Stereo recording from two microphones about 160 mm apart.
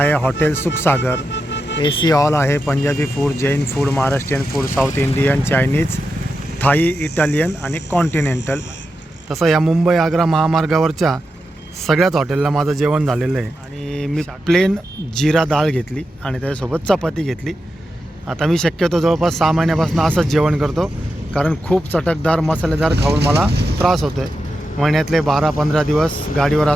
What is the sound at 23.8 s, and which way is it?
Speech, centre (ahead or behind).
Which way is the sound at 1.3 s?
90° left.